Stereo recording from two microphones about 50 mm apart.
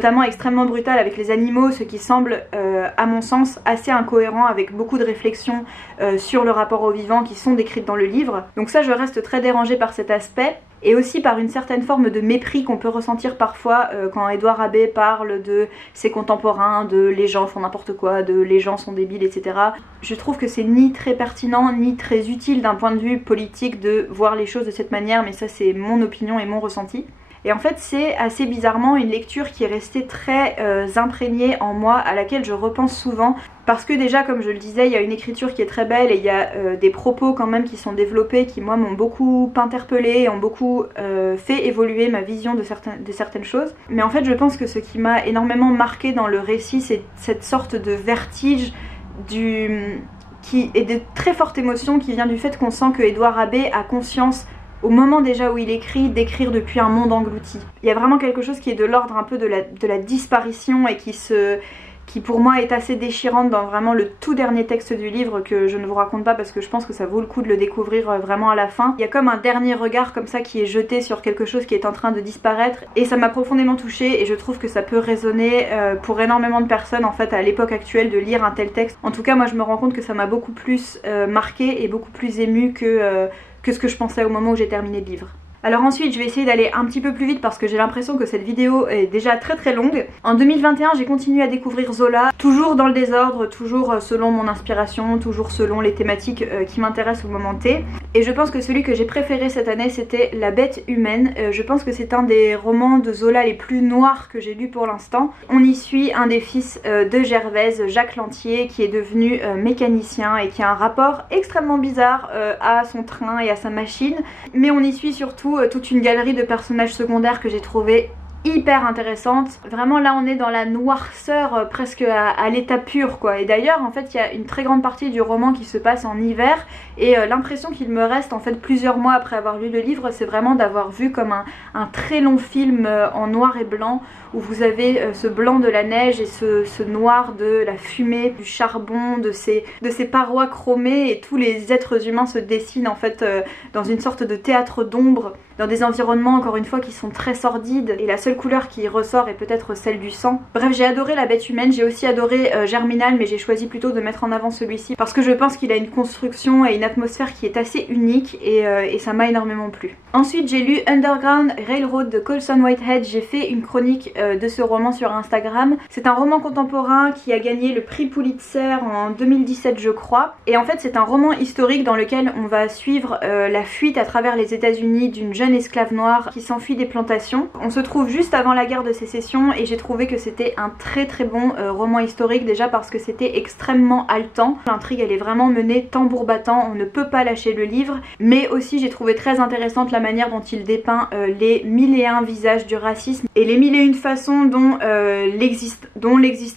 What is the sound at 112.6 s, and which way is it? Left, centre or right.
A woman's voice, centre.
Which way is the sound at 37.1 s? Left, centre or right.
Left.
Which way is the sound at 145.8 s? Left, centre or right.
Left.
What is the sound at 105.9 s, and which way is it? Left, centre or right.
A woman's voice, centre.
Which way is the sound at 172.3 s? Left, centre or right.
Centre.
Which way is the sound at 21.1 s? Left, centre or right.
Centre.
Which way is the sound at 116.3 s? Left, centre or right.
Left.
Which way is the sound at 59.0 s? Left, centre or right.
Centre.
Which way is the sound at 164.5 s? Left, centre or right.
Left.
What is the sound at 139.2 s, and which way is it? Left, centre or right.
Speech, left.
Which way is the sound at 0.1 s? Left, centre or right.
Left.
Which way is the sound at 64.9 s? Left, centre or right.
Left.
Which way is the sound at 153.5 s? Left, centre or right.
Left.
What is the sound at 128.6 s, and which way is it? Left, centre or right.
A woman's voice, left.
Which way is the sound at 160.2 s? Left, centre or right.
Left.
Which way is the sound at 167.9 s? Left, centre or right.
Centre.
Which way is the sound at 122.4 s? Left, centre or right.
Centre.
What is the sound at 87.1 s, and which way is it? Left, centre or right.
Speech, left.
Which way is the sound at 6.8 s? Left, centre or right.
Left.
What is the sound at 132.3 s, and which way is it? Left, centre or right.
Speech, left.